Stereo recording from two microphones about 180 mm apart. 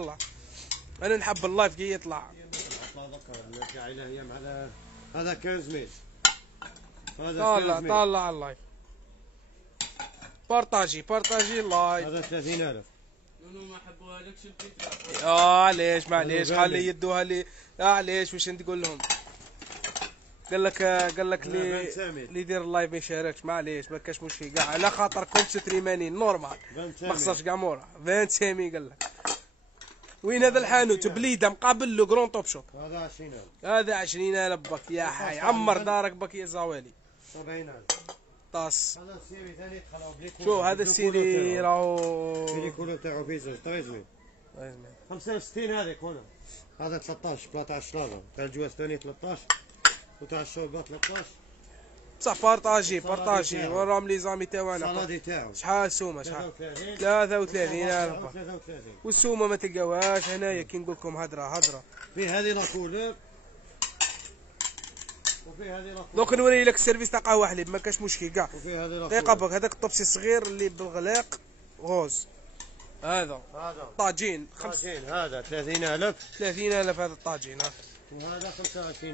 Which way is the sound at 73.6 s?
Centre (ahead or behind).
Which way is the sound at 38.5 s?
Centre (ahead or behind).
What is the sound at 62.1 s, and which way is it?
Speech, 45° left (ahead or behind).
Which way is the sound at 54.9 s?
55° left (ahead or behind).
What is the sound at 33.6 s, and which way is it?
A man's voice, 5° right (ahead or behind).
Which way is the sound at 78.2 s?
60° left (ahead or behind).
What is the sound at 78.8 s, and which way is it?
Speech, 65° left (ahead or behind).